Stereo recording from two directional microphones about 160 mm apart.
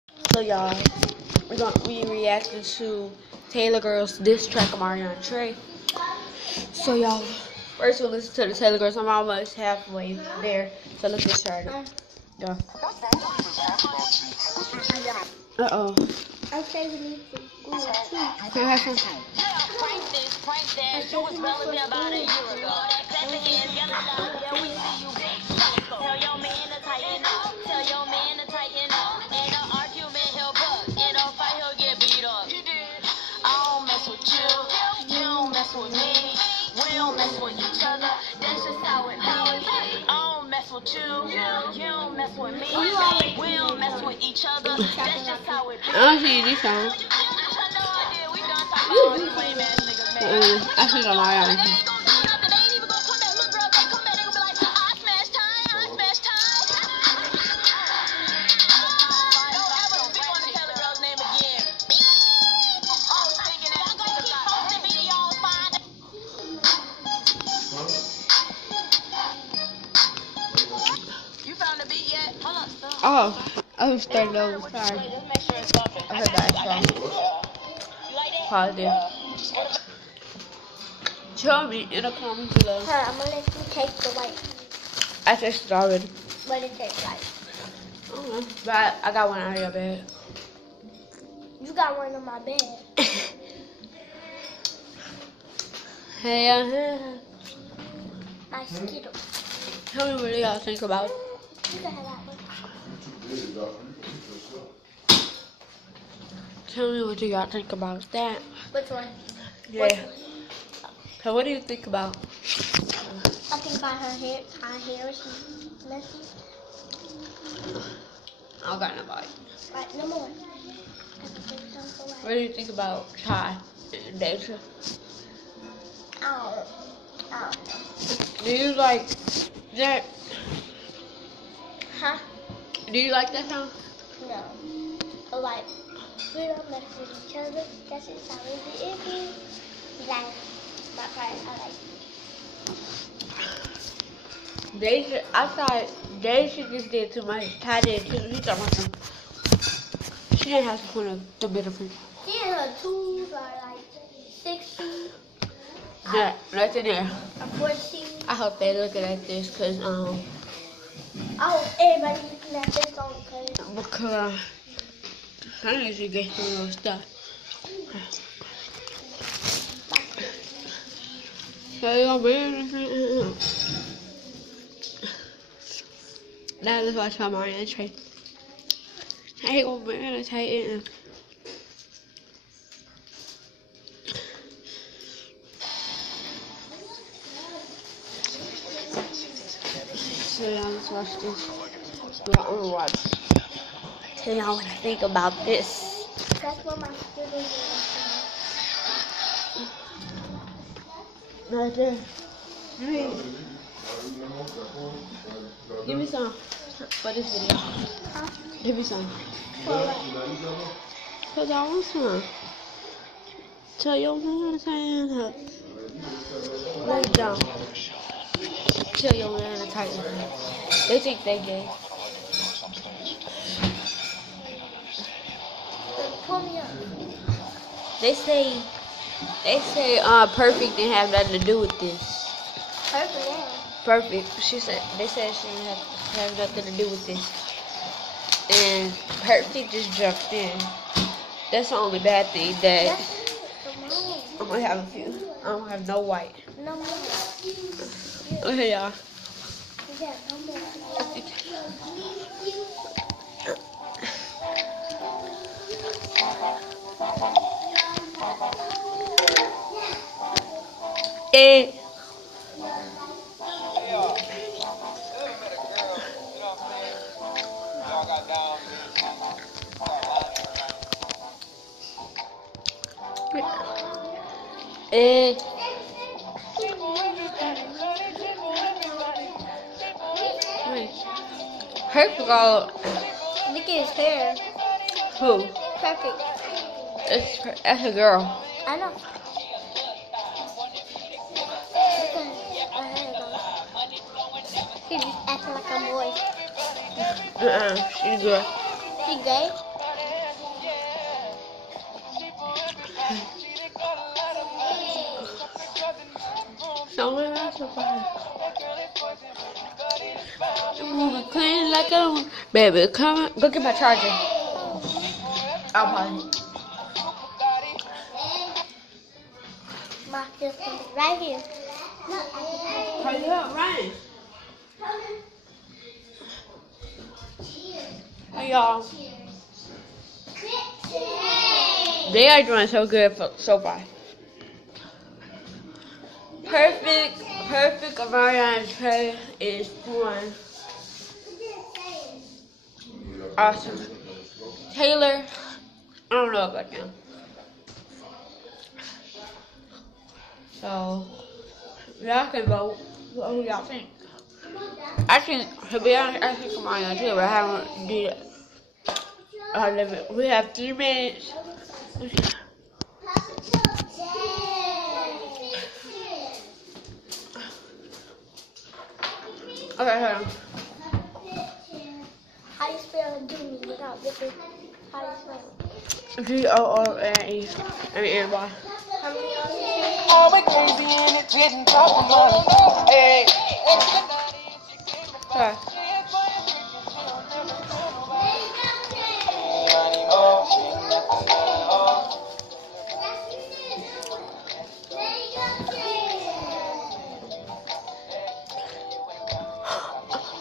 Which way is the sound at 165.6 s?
15° left (ahead or behind).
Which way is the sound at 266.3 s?
30° left (ahead or behind).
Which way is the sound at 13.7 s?
20° left (ahead or behind).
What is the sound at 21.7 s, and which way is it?
A woman's voice, 15° left (ahead or behind).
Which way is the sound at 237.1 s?
25° left (ahead or behind).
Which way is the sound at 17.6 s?
25° left (ahead or behind).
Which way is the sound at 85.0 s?
Centre (ahead or behind).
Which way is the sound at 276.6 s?
40° left (ahead or behind).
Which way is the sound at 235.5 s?
25° left (ahead or behind).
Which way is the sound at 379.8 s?
25° left (ahead or behind).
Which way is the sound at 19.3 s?
20° left (ahead or behind).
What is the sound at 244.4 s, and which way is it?
Speech, 10° left (ahead or behind).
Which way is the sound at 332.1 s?
Centre (ahead or behind).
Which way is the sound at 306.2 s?
30° left (ahead or behind).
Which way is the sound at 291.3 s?
30° left (ahead or behind).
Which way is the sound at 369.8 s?
5° left (ahead or behind).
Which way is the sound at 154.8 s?
5° left (ahead or behind).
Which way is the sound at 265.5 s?
30° left (ahead or behind).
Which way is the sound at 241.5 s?
5° right (ahead or behind).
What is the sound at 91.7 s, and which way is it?
Speech, 10° left (ahead or behind).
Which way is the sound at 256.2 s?
35° left (ahead or behind).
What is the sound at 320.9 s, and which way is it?
A child's voice, 10° right (ahead or behind).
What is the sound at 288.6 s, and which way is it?
Speech, 10° left (ahead or behind).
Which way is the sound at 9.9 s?
10° left (ahead or behind).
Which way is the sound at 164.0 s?
20° left (ahead or behind).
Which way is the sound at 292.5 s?
30° left (ahead or behind).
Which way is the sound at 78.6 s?
10° left (ahead or behind).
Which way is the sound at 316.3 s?
30° left (ahead or behind).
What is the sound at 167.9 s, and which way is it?
Speech, 30° left (ahead or behind).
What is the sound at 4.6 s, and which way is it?
A woman's voice, 10° left (ahead or behind).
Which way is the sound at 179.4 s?
10° left (ahead or behind).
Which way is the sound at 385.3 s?
30° left (ahead or behind).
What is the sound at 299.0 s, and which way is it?
Music, 30° left (ahead or behind).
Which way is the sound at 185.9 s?
10° left (ahead or behind).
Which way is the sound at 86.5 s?
15° left (ahead or behind).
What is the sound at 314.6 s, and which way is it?
Music, 25° left (ahead or behind).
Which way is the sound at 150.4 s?
Centre (ahead or behind).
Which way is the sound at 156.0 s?
5° left (ahead or behind).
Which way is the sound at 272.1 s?
35° left (ahead or behind).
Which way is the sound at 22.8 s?
15° left (ahead or behind).